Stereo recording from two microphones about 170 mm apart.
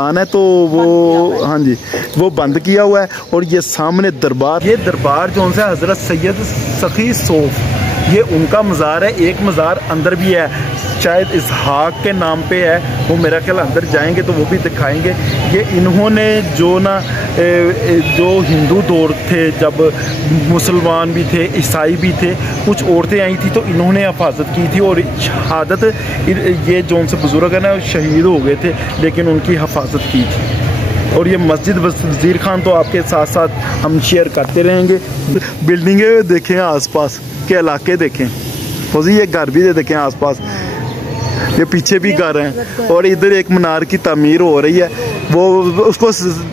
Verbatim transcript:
है तो वो हाँ जी वो बंद किया हुआ है। और ये सामने दरबार, ये दरबार जो है हज़रत सैयद सखी सोफ, ये उनका मज़ार है। एक मज़ार अंदर भी है, शायद इसहाक के नाम पे है, वो मेरा ख्याल अंदर जाएंगे तो वो भी दिखाएंगे। ये इन्होंने जो ना जो हिंदू दौर थे, जब मुसलमान भी थे ईसाई भी थे, कुछ औरतें आई थी तो इन्होंने हिफाजत की थी और शहादत ये जो उनसे बुजुर्ग है ना शहीद हो गए थे लेकिन उनकी हिफाजत की थी। और ये मस्जिद वज़ीर खान तो आपके साथ साथ हम शेयर करते रहेंगे। बिल्डिंगें देखें, आसपास के इलाके देखें, तो ये घर भी देखें आसपास, ये पीछे भी घर हैं और इधर एक मीनार की तामीर हो रही है, वो उसको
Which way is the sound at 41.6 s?
20° left (ahead or behind).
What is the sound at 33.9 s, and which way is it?
Speech, 50° left (ahead or behind).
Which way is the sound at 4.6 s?
5° left (ahead or behind).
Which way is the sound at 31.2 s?
Centre (ahead or behind).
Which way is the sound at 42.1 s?
Centre (ahead or behind).